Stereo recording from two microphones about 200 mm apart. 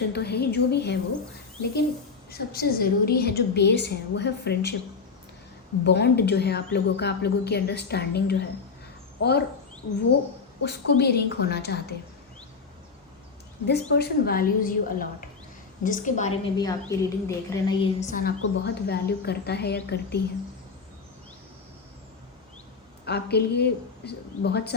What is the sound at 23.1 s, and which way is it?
A woman's voice, 55° left (ahead or behind).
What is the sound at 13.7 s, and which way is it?
A woman's voice, 55° left (ahead or behind).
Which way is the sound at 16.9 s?
15° left (ahead or behind).